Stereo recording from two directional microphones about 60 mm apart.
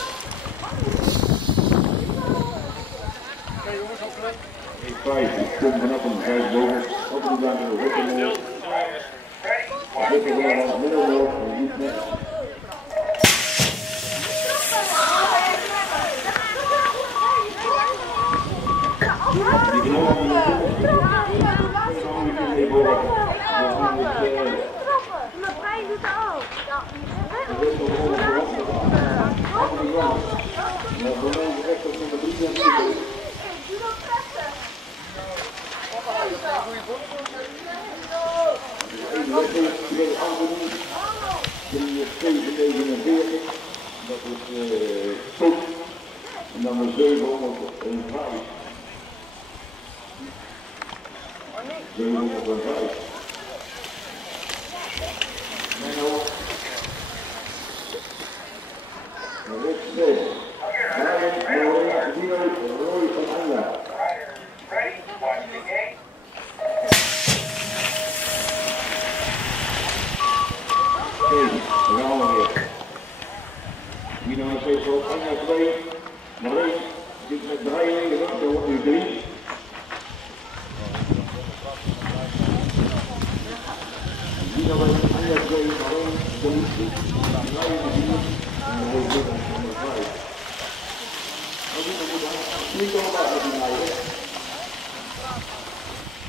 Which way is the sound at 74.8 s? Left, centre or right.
Left.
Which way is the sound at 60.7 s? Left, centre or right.
Left.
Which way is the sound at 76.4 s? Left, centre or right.
Centre.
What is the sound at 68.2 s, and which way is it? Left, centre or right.
Printer, left.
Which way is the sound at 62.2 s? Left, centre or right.
Right.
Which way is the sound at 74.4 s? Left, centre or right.
Centre.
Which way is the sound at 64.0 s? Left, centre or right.
Centre.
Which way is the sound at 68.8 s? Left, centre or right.
Left.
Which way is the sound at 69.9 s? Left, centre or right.
Centre.